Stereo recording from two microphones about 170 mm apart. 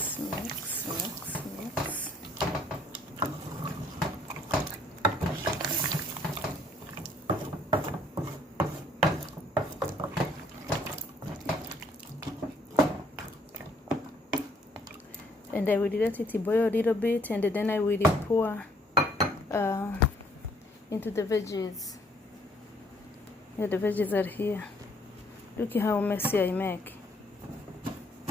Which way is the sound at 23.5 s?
10° left (ahead or behind).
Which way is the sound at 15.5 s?
10° left (ahead or behind).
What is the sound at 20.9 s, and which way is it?
Speech, 15° left (ahead or behind).